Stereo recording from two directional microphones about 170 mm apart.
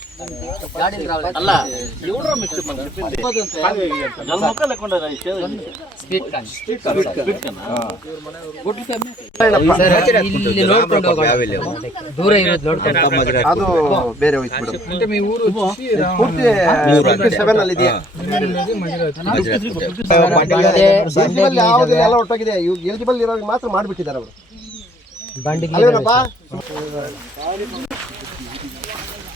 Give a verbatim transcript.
అలా ఎవరో మిక్స్ మన చెప్పింది జల మొక్క లేకుండా స్పీడ్ కన్ స్పీడ్ కన్ గుడ్లు కన్నా ಇಲ್ಲಿ ನೋಡ್ಕೊಂಡು ಹೋಗೋಣ ದೂರ ಇರೋದು ನೋಡ್ಕೊಂಡು ಅದು ಬೇರೆ ಹೋಯ್ತು ಬಿಡು అంటే మీ ఊరు వచ్చి ಪೂರ್ತಿ ಸೆವೆನ್ ಅಲ್ಲಿ ಇದೆ ಬಂಡಿಗಲ್ ಯಾವುದು ಎಲ್ಲ ಒಟ್ಟಾಗಿದೆ ಎಲಿಜಿಬಲ್ ಇರೋರಿಗೆ ಮಾತ್ರ ಮಾಡಿಬಿಟ್ಟಿದ್ದಾರೆ ಅವರು ಬಂಡಿಗಲ್ ಅಲ್ಲೇನಪ್ಪ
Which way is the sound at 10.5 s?
40° left (ahead or behind).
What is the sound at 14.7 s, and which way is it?
Speech, 75° left (ahead or behind).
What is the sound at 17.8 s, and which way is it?
Speech, 80° left.